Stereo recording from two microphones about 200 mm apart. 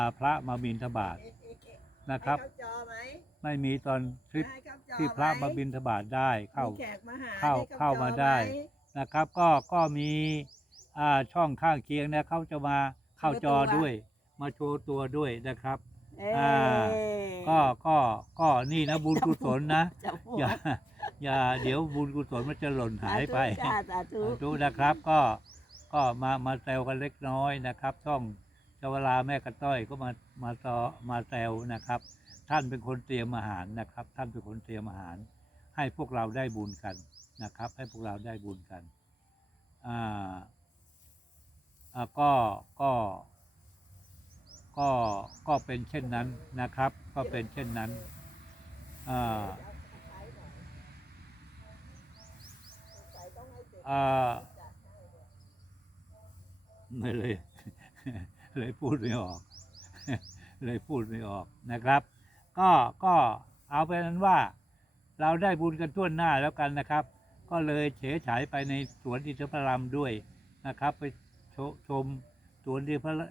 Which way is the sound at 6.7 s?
50° left (ahead or behind).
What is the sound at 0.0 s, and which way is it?
Speech, centre (ahead or behind).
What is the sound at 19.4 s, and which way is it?
Speech, 5° left (ahead or behind).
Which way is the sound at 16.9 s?
15° left (ahead or behind).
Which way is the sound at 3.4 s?
10° left (ahead or behind).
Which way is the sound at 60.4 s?
Centre (ahead or behind).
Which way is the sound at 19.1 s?
15° left (ahead or behind).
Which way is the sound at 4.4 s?
55° left (ahead or behind).